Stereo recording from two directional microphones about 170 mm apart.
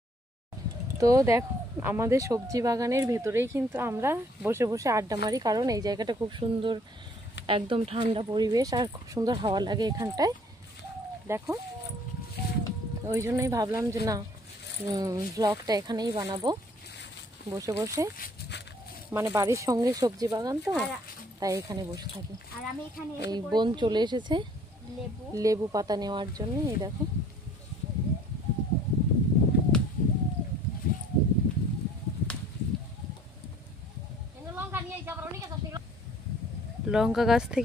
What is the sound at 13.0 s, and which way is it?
Speech, 20° right (ahead or behind).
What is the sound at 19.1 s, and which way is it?
Speech, 15° right (ahead or behind).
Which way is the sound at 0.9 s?
20° right (ahead or behind).